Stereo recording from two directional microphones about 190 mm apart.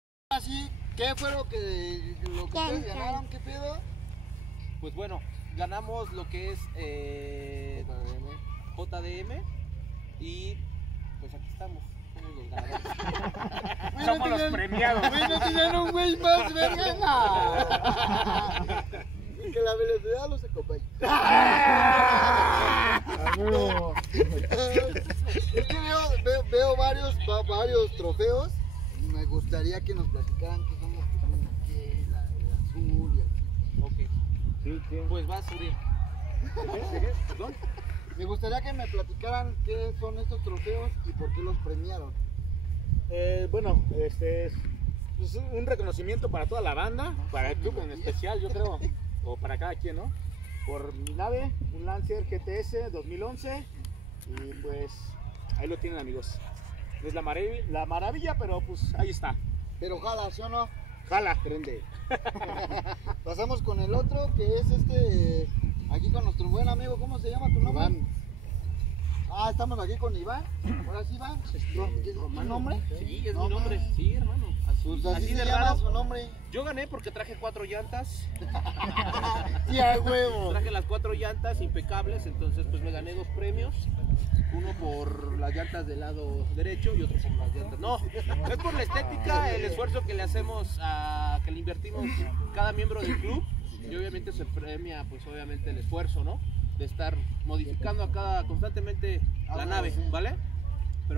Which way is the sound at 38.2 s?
Centre (ahead or behind).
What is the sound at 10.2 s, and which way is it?
Speech, 35° right (ahead or behind).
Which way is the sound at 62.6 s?
25° right (ahead or behind).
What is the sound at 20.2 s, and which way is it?
Groan, 5° left (ahead or behind).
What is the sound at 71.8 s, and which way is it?
Speech, centre (ahead or behind).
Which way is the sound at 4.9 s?
5° right (ahead or behind).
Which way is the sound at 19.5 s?
10° left (ahead or behind).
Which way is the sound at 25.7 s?
Centre (ahead or behind).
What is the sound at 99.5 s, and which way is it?
Speech, centre (ahead or behind).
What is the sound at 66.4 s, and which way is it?
Speech, 5° right (ahead or behind).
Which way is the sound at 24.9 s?
65° right (ahead or behind).